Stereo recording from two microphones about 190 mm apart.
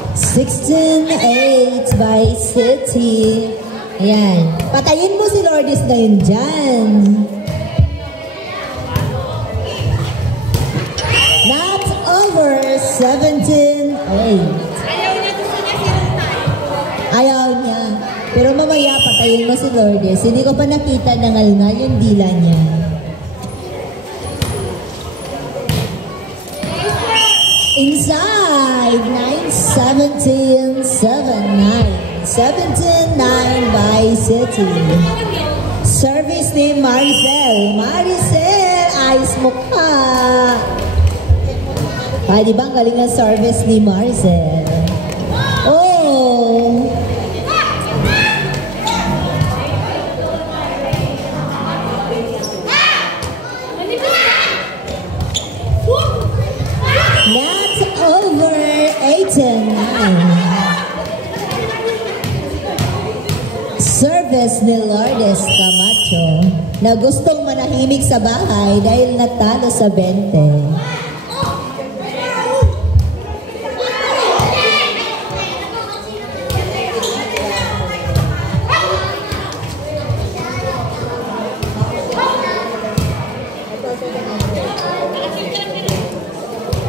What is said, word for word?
sixteen eight Vice City. Ayan. Patayin mo si Lourdes ngayon dyan. Not over. seventeen eight. Ayaw niya gusto niya sinong tayo. Ayaw niya. Pero mamaya patayin mo si Lourdes. Hindi ko pa nakita na ngal-ngal yung dila niya. Inside. nine seventeen seven nine. seventeen nine by City. Service ni Maricel. Maricel, ayos mo ka. Ay, di ba ang galing ng service ni Maricel? Oh! Not over eighteen nine. Service ni Lourdes Camacho na gustong manahimik sa bahay dahil natalo sa twenty.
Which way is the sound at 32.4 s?
60° right (ahead or behind).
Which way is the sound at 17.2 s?
60° right (ahead or behind).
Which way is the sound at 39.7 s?
60° right (ahead or behind).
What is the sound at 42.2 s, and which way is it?
Music, 65° right (ahead or behind).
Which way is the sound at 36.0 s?
60° right (ahead or behind).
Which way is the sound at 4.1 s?
65° right (ahead or behind).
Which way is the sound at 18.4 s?
60° right (ahead or behind).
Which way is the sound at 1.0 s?
65° right (ahead or behind).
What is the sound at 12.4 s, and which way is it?
Music, 45° right (ahead or behind).